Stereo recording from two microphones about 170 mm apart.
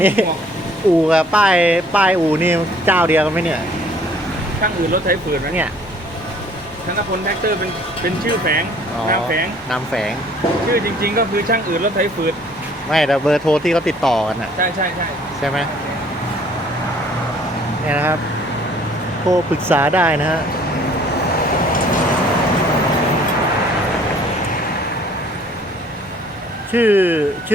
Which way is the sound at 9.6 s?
Centre (ahead or behind).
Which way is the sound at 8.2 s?
60° right (ahead or behind).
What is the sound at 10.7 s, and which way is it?
Speech, 60° right (ahead or behind).